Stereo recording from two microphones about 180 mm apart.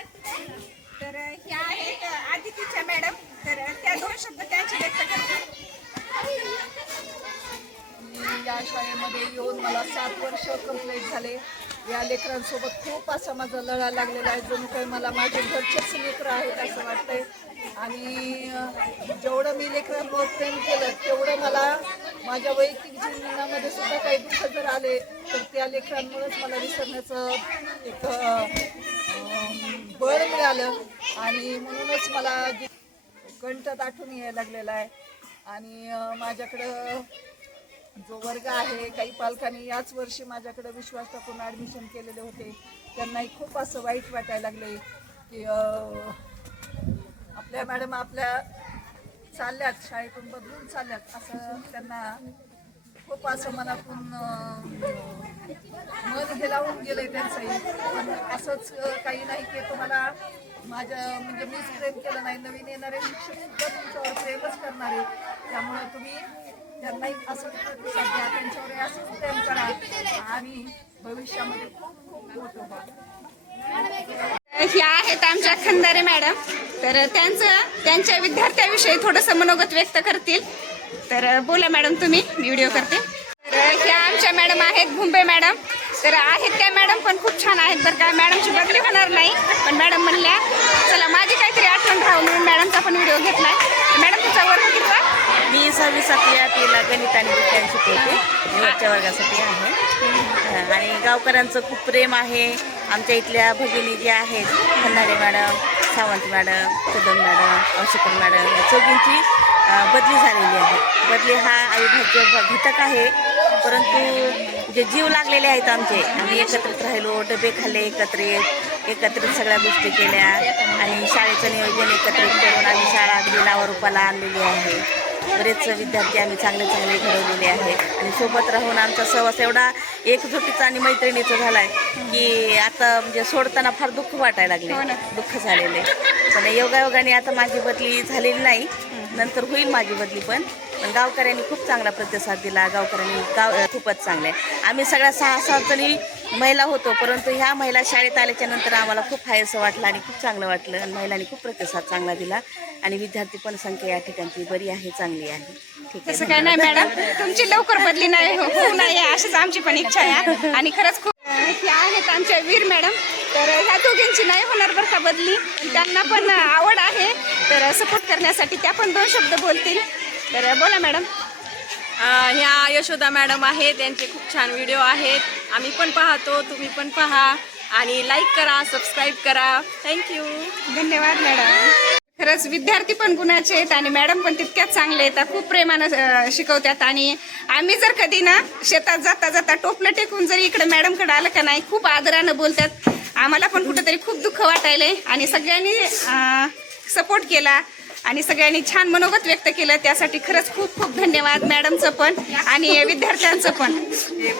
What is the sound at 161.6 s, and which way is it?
Speech, 20° left (ahead or behind).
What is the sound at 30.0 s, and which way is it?
Speech, 5° right (ahead or behind).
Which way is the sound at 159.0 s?
Centre (ahead or behind).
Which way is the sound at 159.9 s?
Centre (ahead or behind).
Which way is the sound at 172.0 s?
Centre (ahead or behind).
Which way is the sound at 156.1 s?
Centre (ahead or behind).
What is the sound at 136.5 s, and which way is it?
A woman's voice, 15° right (ahead or behind).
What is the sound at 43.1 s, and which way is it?
A woman's voice, 10° left (ahead or behind).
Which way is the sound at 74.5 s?
10° left (ahead or behind).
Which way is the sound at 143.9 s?
15° right (ahead or behind).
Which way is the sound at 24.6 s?
Centre (ahead or behind).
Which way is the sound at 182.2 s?
5° left (ahead or behind).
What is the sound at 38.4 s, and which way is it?
Speech, 5° left (ahead or behind).